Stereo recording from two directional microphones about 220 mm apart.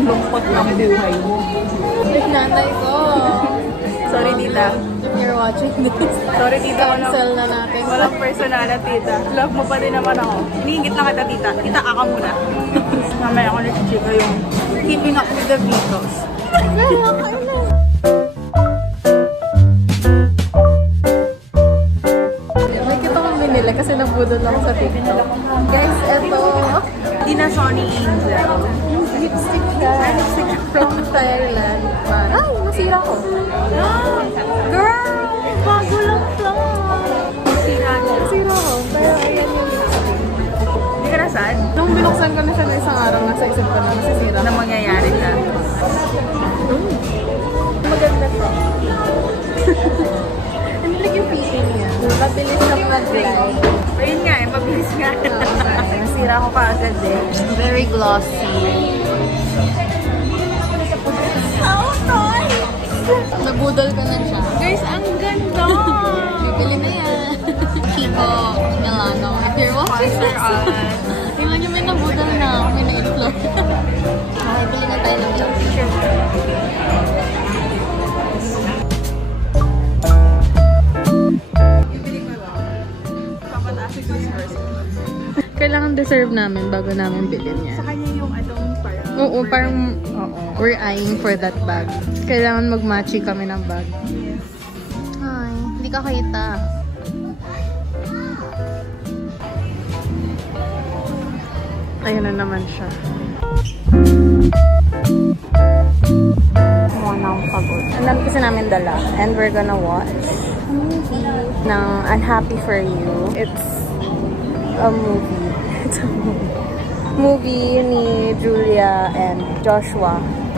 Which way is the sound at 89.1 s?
20° right (ahead or behind).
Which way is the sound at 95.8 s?
15° right (ahead or behind).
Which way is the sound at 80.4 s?
Centre (ahead or behind).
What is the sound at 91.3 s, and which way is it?
A woman's voice, 15° right (ahead or behind).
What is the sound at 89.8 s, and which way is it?
Music, 15° right (ahead or behind).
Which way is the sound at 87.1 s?
Centre (ahead or behind).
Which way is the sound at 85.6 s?
20° right (ahead or behind).